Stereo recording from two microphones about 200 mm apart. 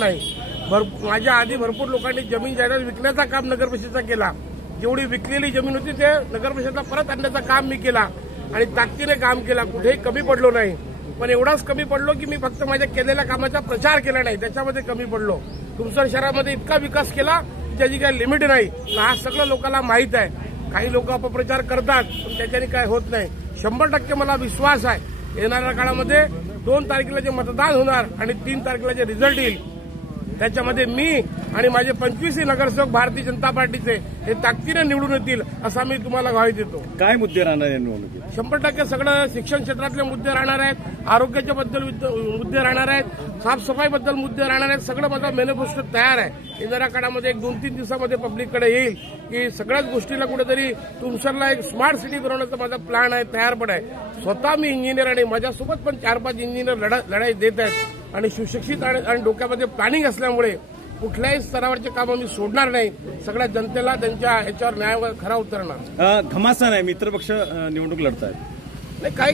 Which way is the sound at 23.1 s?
10° right (ahead or behind).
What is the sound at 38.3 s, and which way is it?
A man's voice, 10° right (ahead or behind).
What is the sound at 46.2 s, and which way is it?
Speech, 10° right (ahead or behind).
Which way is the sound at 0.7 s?
10° right (ahead or behind).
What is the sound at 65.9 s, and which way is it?
A man's voice, 55° right (ahead or behind).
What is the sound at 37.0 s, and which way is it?
Speech, 50° right (ahead or behind).